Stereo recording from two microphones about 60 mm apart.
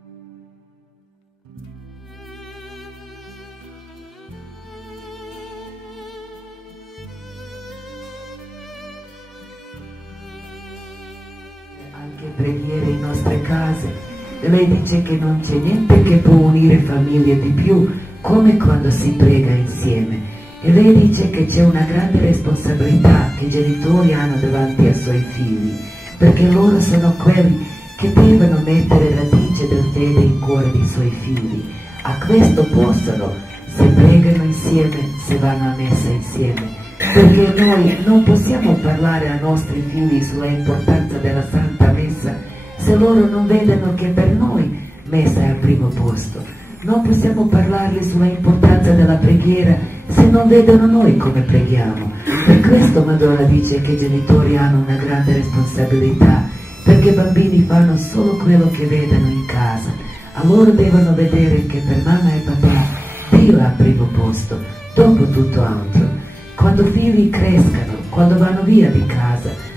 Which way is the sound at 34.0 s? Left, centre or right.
Left.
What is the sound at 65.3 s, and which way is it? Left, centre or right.
Music, left.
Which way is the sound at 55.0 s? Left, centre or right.
Centre.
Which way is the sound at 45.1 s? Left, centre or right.
Left.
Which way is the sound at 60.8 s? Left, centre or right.
Centre.